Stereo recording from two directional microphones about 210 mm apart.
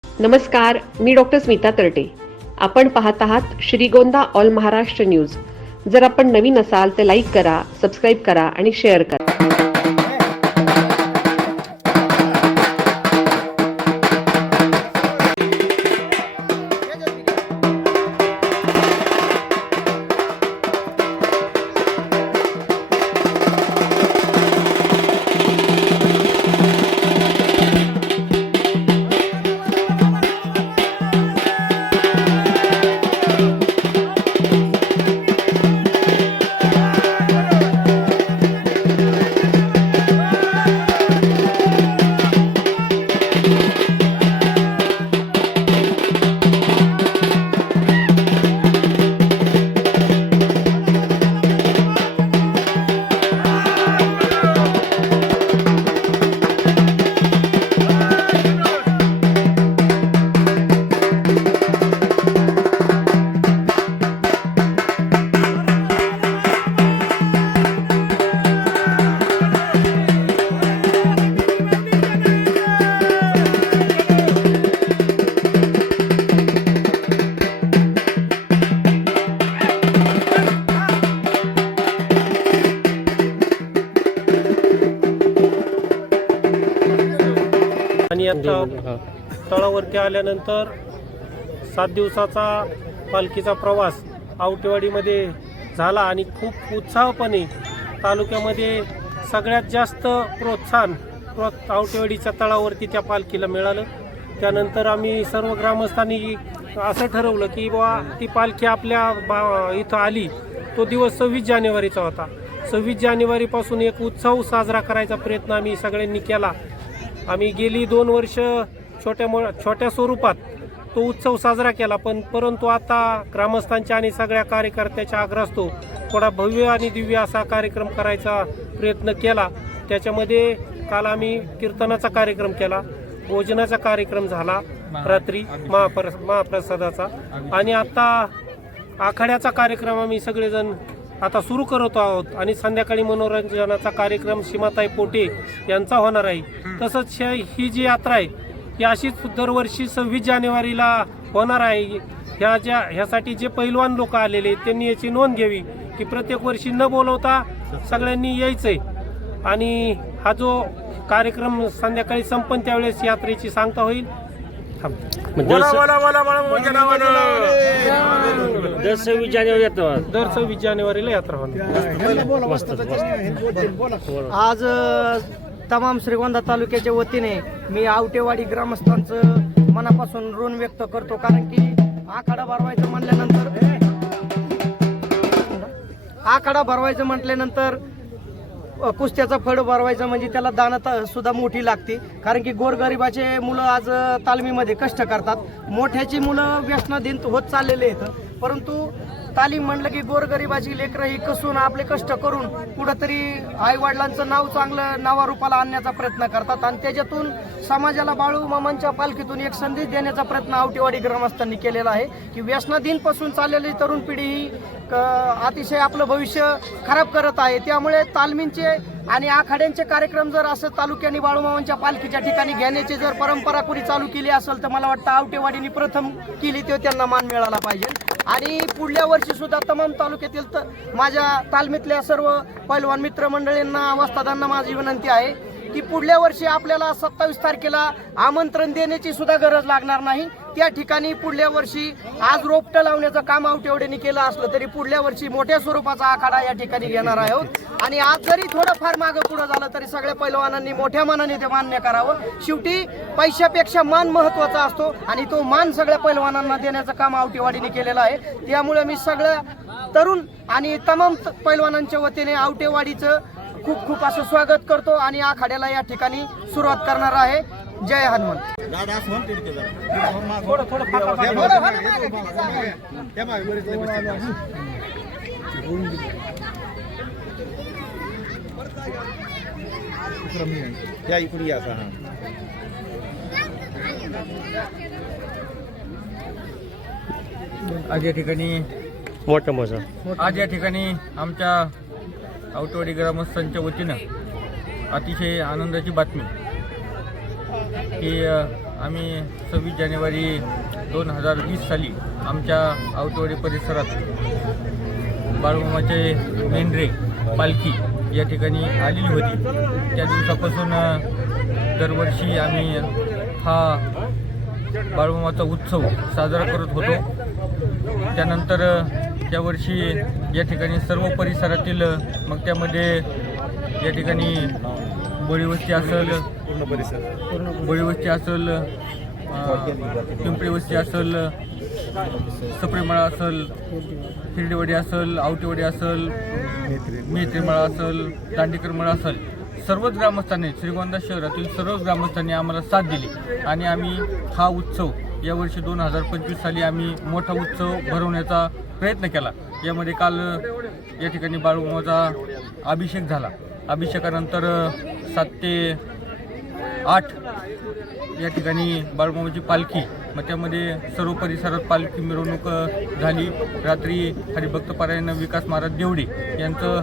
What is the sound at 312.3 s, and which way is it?
A man's voice, 5° right (ahead or behind).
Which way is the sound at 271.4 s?
25° right (ahead or behind).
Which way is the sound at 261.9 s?
5° right (ahead or behind).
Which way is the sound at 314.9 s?
5° right (ahead or behind).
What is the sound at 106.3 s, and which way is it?
Speech, 5° left (ahead or behind).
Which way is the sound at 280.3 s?
45° left (ahead or behind).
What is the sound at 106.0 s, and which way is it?
Speech, 30° left (ahead or behind).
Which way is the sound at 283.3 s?
50° left (ahead or behind).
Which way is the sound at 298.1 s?
5° right (ahead or behind).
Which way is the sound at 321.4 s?
Centre (ahead or behind).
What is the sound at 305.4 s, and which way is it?
A man's voice, 5° right (ahead or behind).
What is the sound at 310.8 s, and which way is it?
A man's voice, 5° right (ahead or behind).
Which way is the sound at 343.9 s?
Centre (ahead or behind).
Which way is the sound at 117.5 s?
5° left (ahead or behind).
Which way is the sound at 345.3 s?
Centre (ahead or behind).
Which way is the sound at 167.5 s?
25° right (ahead or behind).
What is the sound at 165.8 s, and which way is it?
A man's voice, 15° right (ahead or behind).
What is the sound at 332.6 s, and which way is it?
Speech, 10° right (ahead or behind).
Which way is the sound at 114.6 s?
5° left (ahead or behind).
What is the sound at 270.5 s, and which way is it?
Speech, 15° right (ahead or behind).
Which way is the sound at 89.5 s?
5° left (ahead or behind).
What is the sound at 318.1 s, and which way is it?
A man's voice, 5° right (ahead or behind).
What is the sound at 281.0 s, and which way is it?
A man's voice, 25° left (ahead or behind).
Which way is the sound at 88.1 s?
5° left (ahead or behind).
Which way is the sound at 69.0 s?
25° left (ahead or behind).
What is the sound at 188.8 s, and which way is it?
Speech, centre (ahead or behind).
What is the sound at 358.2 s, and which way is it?
A man's voice, centre (ahead or behind).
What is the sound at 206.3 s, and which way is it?
Speech, 5° right (ahead or behind).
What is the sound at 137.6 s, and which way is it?
Speech, 5° left (ahead or behind).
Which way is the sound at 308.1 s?
5° right (ahead or behind).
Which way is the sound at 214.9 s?
5° right (ahead or behind).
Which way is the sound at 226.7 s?
Centre (ahead or behind).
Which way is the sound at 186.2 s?
Centre (ahead or behind).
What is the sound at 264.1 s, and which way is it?
Speech, 5° right (ahead or behind).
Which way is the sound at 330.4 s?
5° right (ahead or behind).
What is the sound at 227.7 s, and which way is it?
Speech, 50° left (ahead or behind).